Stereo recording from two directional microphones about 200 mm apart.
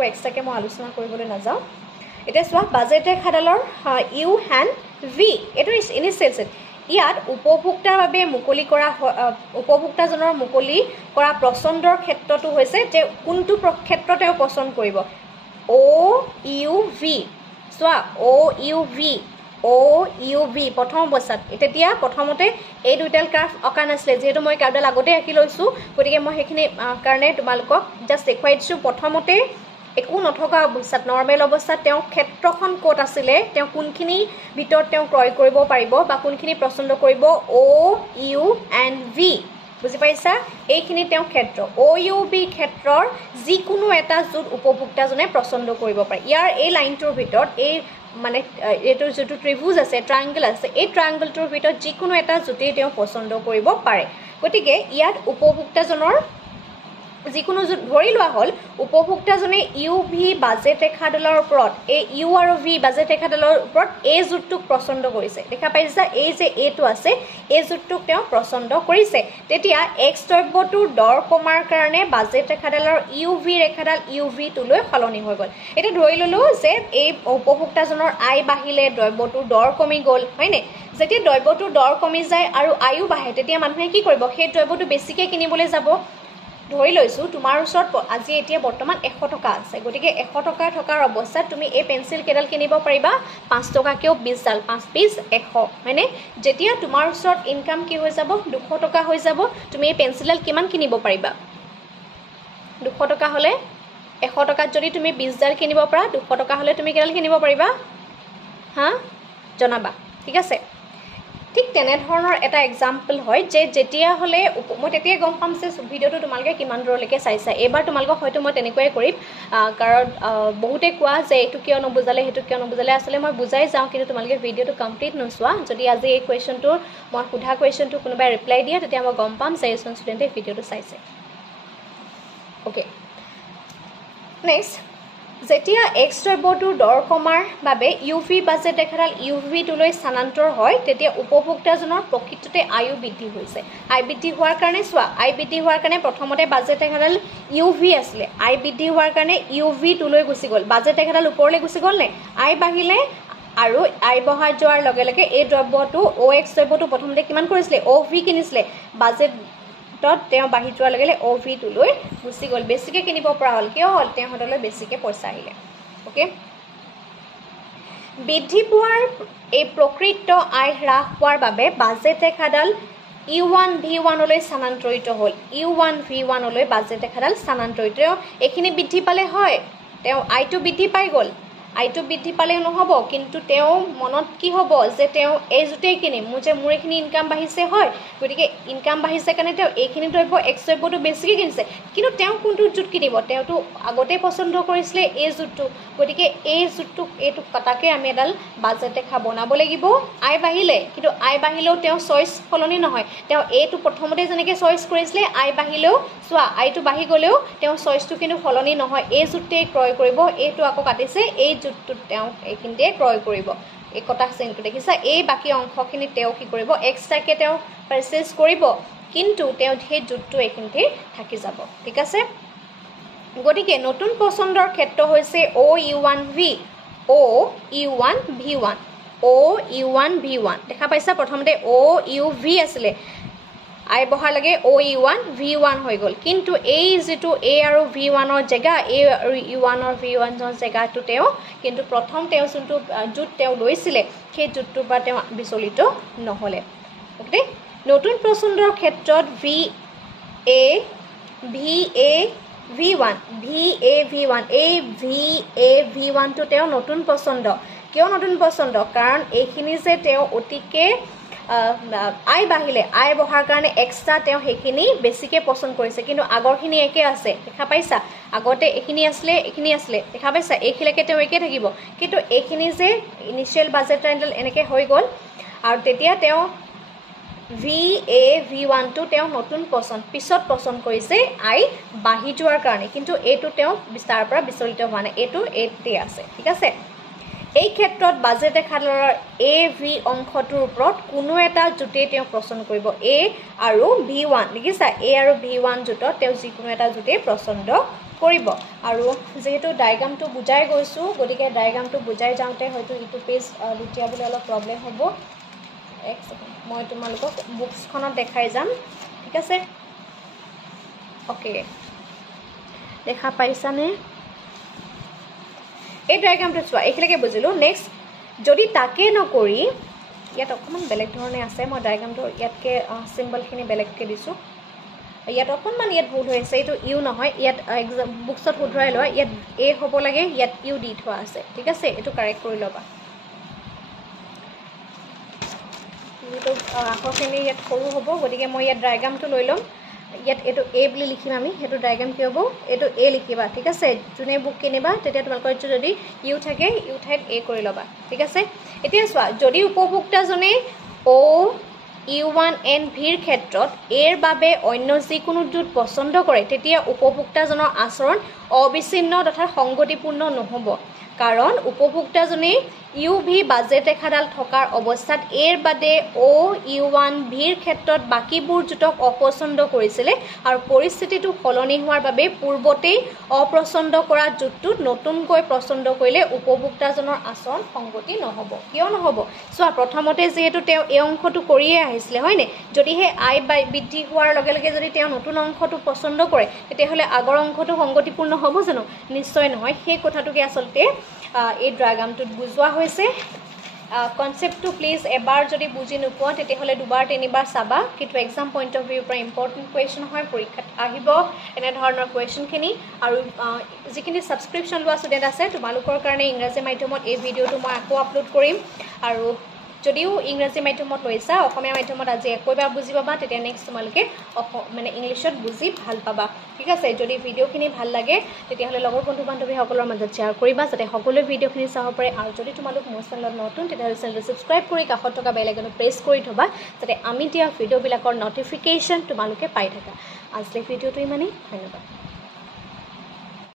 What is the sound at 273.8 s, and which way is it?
A woman's voice, 10° left (ahead or behind).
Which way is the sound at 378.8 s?
15° left (ahead or behind).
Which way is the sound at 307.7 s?
10° left (ahead or behind).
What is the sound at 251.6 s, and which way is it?
A woman's voice, 5° left (ahead or behind).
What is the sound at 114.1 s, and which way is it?
A woman's voice, 5° left (ahead or behind).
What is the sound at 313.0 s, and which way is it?
A woman's voice, 10° left (ahead or behind).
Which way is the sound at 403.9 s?
Centre (ahead or behind).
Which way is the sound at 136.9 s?
10° left (ahead or behind).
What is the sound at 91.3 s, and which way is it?
A woman's voice, 10° left (ahead or behind).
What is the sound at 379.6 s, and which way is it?
A woman's voice, centre (ahead or behind).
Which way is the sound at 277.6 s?
10° left (ahead or behind).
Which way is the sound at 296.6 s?
10° left (ahead or behind).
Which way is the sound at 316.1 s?
10° left (ahead or behind).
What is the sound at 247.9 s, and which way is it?
A woman's voice, centre (ahead or behind).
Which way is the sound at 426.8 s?
10° right (ahead or behind).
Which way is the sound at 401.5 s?
Centre (ahead or behind).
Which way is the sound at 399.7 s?
10° left (ahead or behind).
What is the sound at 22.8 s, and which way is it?
A woman's voice, 10° left (ahead or behind).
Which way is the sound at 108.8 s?
Centre (ahead or behind).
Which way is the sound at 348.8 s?
10° left (ahead or behind).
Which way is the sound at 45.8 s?
5° left (ahead or behind).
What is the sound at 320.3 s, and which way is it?
A woman's voice, 10° left (ahead or behind).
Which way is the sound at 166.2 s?
5° right (ahead or behind).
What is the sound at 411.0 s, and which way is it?
A woman's voice, 5° right (ahead or behind).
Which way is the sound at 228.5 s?
5° left (ahead or behind).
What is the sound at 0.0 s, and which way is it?
A woman's voice, 10° left (ahead or behind).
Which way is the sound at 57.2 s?
5° left (ahead or behind).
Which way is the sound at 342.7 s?
15° left (ahead or behind).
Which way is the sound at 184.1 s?
Centre (ahead or behind).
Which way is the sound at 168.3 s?
10° left (ahead or behind).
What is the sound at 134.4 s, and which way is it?
A woman's voice, 15° left (ahead or behind).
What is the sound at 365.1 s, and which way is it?
A woman's voice, centre (ahead or behind).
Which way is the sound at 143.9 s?
5° left (ahead or behind).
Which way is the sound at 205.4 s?
Centre (ahead or behind).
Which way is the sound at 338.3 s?
10° left (ahead or behind).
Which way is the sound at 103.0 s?
Centre (ahead or behind).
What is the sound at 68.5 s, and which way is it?
A woman's voice, 10° left (ahead or behind).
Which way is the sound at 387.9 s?
10° right (ahead or behind).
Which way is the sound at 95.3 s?
5° right (ahead or behind).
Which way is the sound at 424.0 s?
15° left (ahead or behind).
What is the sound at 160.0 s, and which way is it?
A woman's voice, 10° right (ahead or behind).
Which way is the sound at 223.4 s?
Centre (ahead or behind).